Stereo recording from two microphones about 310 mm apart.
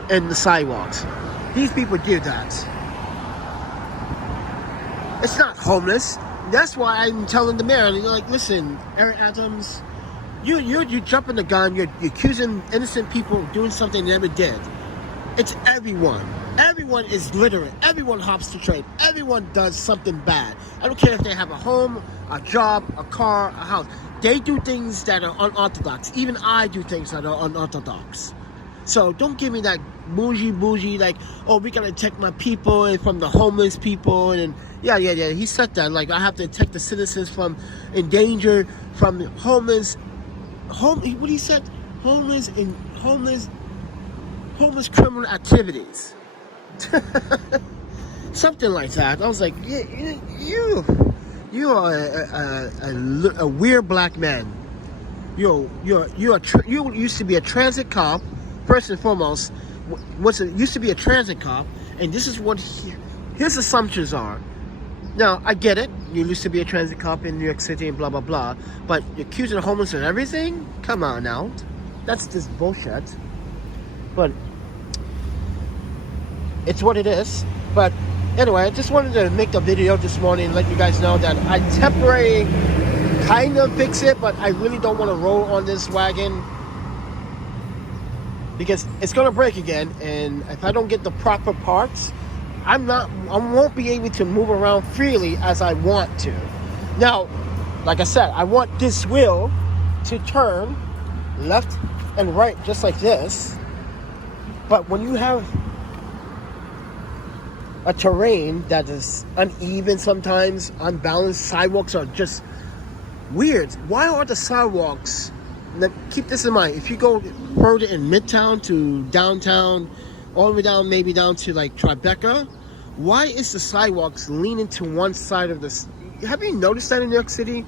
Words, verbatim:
in the sidewalks. These people do that. It's not homeless. That's why I'm telling the mayor, you're like, listen, Eric Adams, you you you jumping the gun. You're, you're accusing innocent people of doing something they never did. It's everyone. Everyone is literate. Everyone hops the train. Everyone does something bad. I don't care if they have a home, a job, a car, a house. They do things that are unorthodox. Even I do things that are unorthodox. So don't give me that bougie bougie like, oh, we gotta protect my people from the homeless people, and yeah, yeah, yeah. He said that like I have to protect the citizens from endanger, from homeless, home. What he said, homeless and homeless, homeless criminal activities, something like that. I was like, yeah, you, you are a, a, a, a weird black man. You're you're you're a you used to be a transit cop. First and foremost, was it used to be a transit cop, and this is what he, his assumptions are. Now, I get it. You used to be a transit cop in New York City and blah, blah, blah. But you're accusing the homeless of everything? Come on now. That's just bullshit. But it's what it is. But anyway, I just wanted to make a video this morning and let you guys know that I temporarily kind of fix it, but I really don't want to roll on this wagon, because it's going to break again, and if I don't get the proper parts, I'm not, I won't be able to move around freely as I want to. Now, like I said, I want this wheel to turn left and right just like this, but when you have a terrain that is uneven sometimes, unbalanced, sidewalks are just weird. Why are the sidewalks... Now, keep this in mind. If you go further in Midtown to downtown, all the way down, maybe down to like Tribeca, why is the sidewalks leaning to one side of this? Have you noticed that in New York City?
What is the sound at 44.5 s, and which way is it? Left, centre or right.
Speech, left.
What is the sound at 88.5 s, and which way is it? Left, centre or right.
Speech, centre.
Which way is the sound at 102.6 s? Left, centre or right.
Centre.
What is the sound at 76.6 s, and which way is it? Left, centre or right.
Speech, centre.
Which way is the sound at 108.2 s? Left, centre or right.
Centre.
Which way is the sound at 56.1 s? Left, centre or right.
Centre.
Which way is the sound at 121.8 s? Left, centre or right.
Right.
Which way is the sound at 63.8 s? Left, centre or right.
Centre.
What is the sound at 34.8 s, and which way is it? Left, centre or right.
Speech, centre.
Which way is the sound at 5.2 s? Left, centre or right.
Centre.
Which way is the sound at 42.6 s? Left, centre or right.
Left.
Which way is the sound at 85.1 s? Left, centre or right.
Centre.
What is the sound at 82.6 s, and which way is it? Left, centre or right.
Vehicle, left.